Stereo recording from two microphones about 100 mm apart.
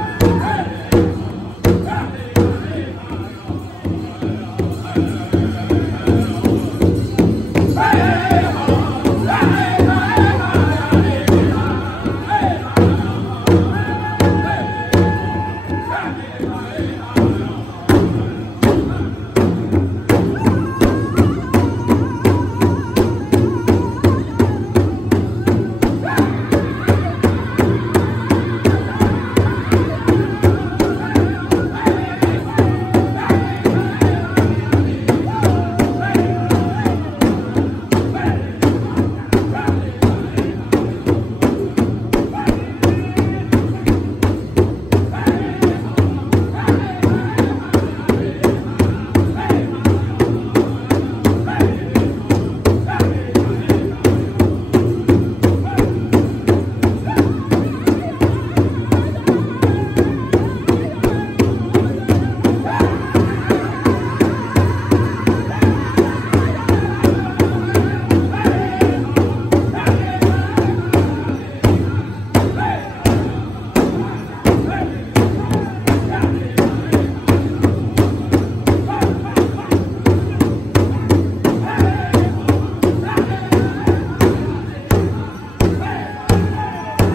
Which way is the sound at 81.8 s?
10° right (ahead or behind).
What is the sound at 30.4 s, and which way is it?
Music, 10° right (ahead or behind).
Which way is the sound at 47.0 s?
5° right (ahead or behind).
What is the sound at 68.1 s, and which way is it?
Music, 10° right (ahead or behind).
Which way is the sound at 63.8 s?
5° right (ahead or behind).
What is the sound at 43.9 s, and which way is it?
Music, 5° right (ahead or behind).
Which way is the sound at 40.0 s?
5° right (ahead or behind).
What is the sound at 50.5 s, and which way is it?
Music, centre (ahead or behind).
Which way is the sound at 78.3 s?
15° right (ahead or behind).